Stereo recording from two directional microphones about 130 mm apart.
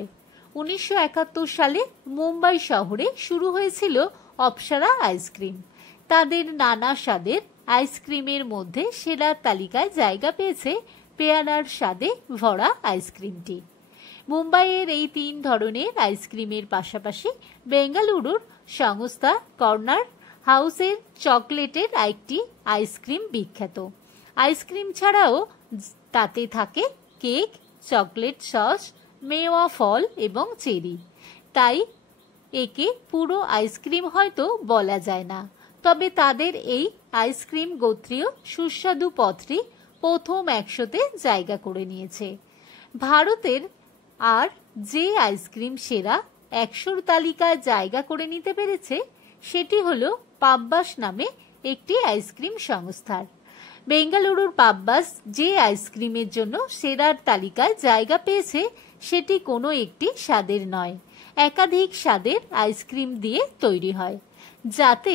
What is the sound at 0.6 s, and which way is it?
A woman's voice, 30° left (ahead or behind).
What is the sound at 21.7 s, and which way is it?
A woman's voice, 30° left (ahead or behind).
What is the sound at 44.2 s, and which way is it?
A woman's voice, 25° left (ahead or behind).